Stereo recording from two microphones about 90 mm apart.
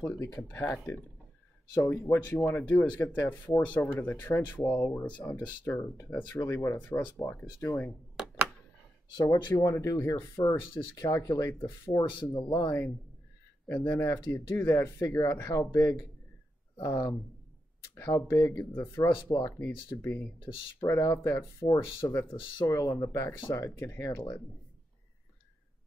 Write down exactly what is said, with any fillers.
completely compacted. So what you want to do is get that force over to the trench wall where it's undisturbed. That's really what a thrust block is doing. So what you want to do here first is calculate the force in the line, and then after you do that, figure out how big um, how big the thrust block needs to be to spread out that force so that the soil on the backside can handle it.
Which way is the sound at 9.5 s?
35° left (ahead or behind).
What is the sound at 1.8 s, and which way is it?
Speech, 30° left (ahead or behind).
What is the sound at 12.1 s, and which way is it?
Speech, 55° left (ahead or behind).